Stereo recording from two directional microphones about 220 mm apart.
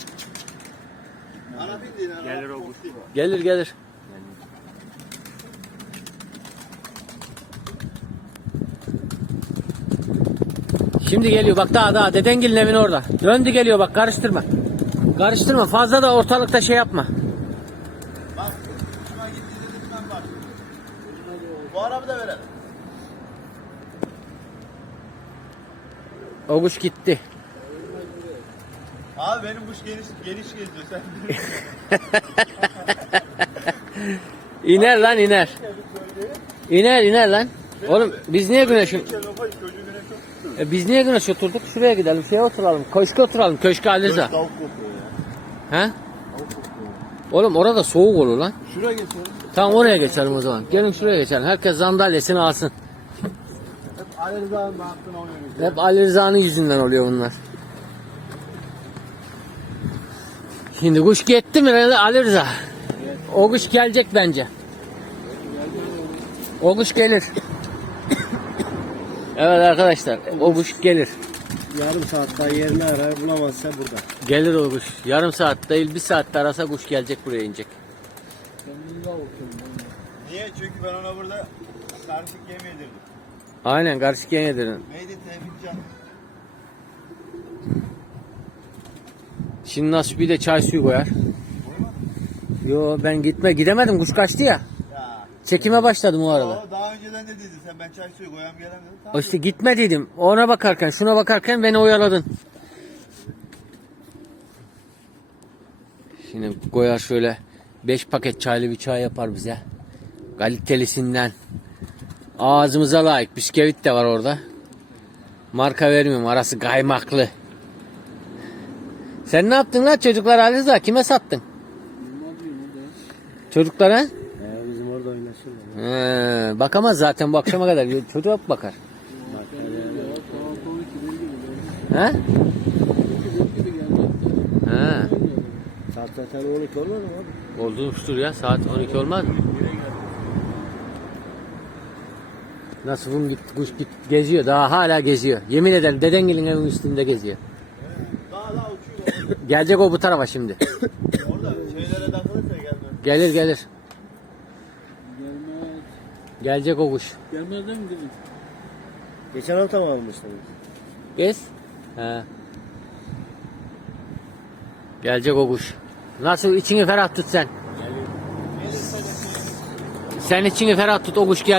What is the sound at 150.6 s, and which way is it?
Speech, 55° left (ahead or behind).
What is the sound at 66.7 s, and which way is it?
Speech, 20° left (ahead or behind).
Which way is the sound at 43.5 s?
Centre (ahead or behind).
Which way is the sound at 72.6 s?
55° left (ahead or behind).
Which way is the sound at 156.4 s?
20° left (ahead or behind).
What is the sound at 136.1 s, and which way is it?
Speech, 50° left (ahead or behind).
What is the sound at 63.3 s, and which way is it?
Speech, 15° left (ahead or behind).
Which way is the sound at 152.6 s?
15° left (ahead or behind).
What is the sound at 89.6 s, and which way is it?
Speech, centre (ahead or behind).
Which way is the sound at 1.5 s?
55° left (ahead or behind).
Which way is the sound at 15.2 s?
25° right (ahead or behind).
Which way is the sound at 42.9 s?
15° right (ahead or behind).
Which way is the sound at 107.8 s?
Centre (ahead or behind).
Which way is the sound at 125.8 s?
Centre (ahead or behind).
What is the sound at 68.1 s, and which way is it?
Cough, 55° left (ahead or behind).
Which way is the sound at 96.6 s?
35° left (ahead or behind).